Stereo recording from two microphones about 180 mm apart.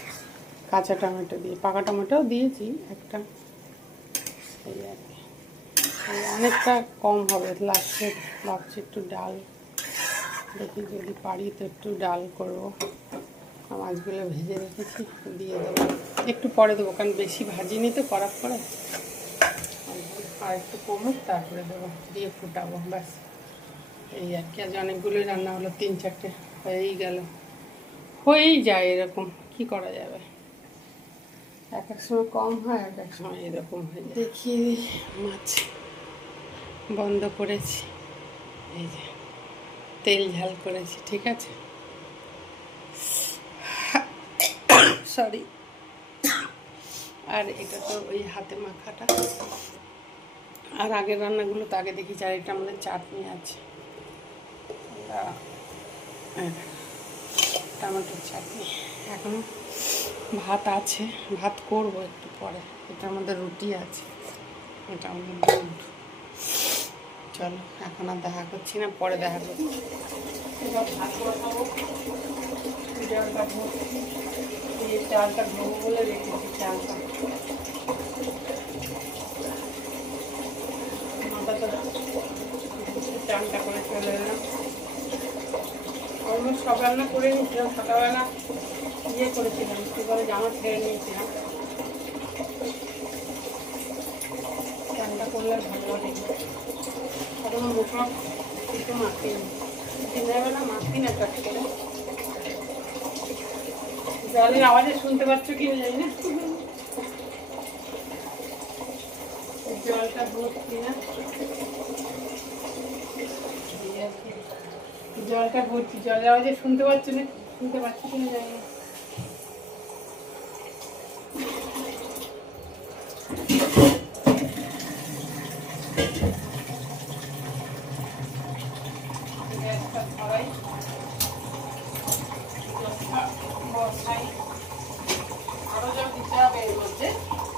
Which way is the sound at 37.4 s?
10° right (ahead or behind).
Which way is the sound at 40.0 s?
Centre (ahead or behind).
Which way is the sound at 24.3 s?
Centre (ahead or behind).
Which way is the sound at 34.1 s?
15° right (ahead or behind).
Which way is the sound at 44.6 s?
15° right (ahead or behind).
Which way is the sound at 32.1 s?
10° left (ahead or behind).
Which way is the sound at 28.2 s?
5° right (ahead or behind).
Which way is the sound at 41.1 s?
15° right (ahead or behind).